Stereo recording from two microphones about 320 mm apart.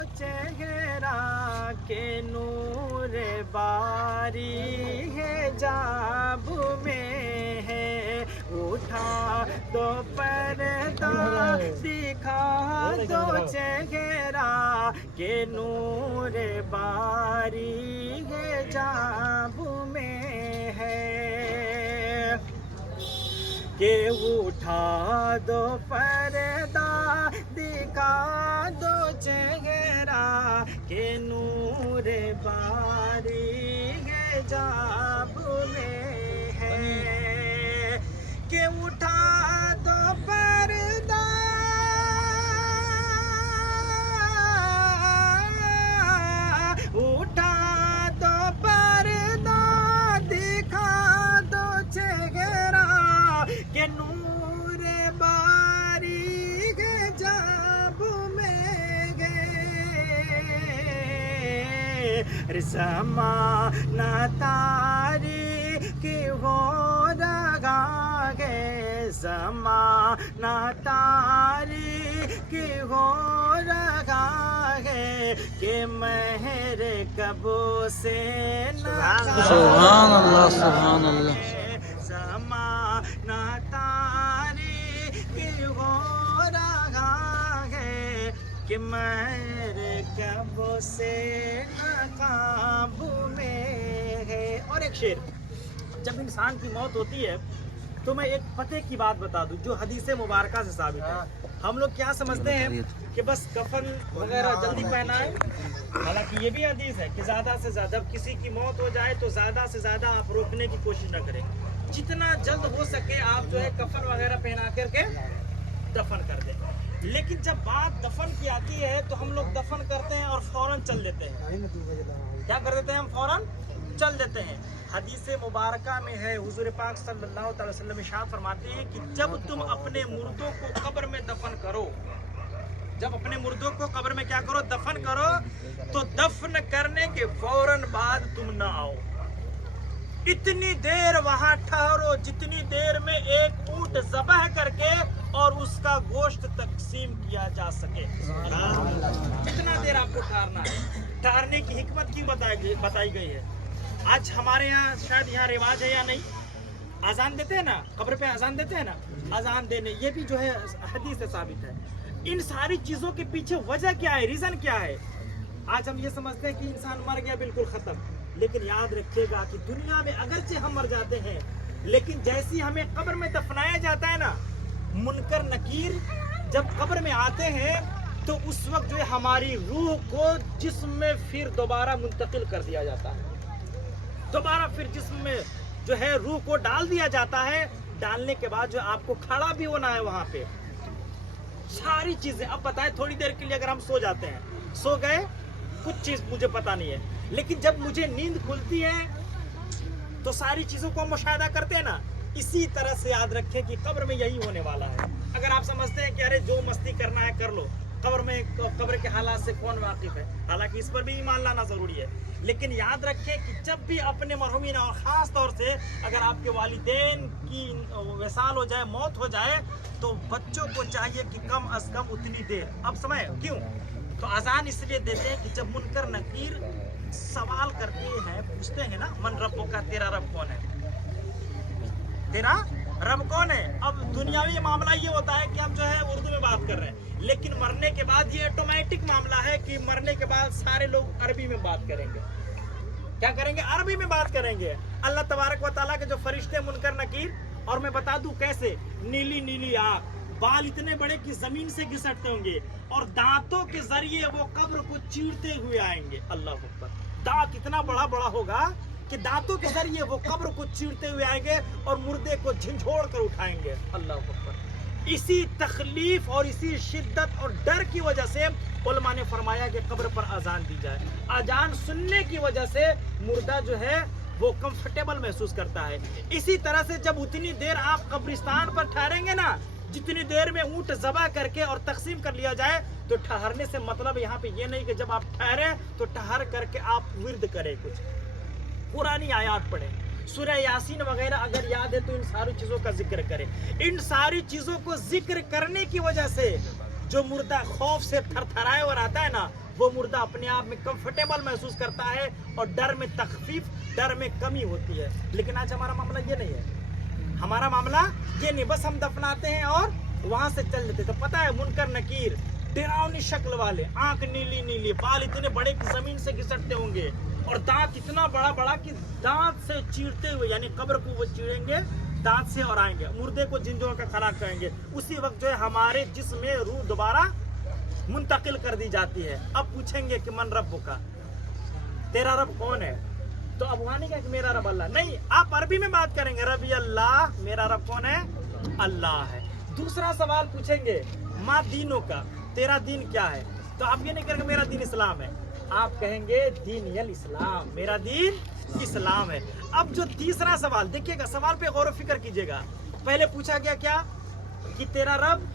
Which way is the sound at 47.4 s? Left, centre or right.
Right.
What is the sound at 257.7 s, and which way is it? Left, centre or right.
Speech, centre.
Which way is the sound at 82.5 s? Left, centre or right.
Centre.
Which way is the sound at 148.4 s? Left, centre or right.
Centre.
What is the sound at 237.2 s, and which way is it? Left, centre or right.
Speech, right.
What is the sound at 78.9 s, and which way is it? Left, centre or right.
Speech, centre.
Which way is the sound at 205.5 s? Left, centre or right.
Right.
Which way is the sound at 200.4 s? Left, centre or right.
Centre.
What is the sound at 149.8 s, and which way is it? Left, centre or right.
Vehicle, right.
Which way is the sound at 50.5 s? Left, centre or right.
Centre.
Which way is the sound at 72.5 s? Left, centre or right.
Centre.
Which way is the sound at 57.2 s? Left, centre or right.
Left.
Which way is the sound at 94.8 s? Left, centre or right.
Centre.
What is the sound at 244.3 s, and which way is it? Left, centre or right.
Speech, centre.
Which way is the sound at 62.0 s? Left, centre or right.
Centre.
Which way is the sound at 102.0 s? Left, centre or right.
Centre.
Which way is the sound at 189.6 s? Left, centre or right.
Centre.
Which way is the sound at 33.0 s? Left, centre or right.
Right.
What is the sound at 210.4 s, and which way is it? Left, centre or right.
Speech, right.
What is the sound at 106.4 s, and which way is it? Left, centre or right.
Speech, right.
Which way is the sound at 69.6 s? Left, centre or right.
Centre.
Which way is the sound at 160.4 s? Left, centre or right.
Centre.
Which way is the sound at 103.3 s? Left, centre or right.
Right.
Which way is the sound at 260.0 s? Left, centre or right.
Centre.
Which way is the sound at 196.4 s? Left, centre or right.
Centre.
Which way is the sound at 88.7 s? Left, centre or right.
Centre.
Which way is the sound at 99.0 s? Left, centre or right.
Centre.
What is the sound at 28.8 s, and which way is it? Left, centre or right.
Music, centre.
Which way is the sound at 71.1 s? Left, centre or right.
Centre.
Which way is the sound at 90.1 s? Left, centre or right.
Right.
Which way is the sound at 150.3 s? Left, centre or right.
Right.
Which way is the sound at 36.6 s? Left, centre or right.
Centre.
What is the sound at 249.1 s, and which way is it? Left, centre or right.
Speech, left.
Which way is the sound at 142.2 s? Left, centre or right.
Centre.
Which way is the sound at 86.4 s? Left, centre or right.
Centre.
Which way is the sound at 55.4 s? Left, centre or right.
Left.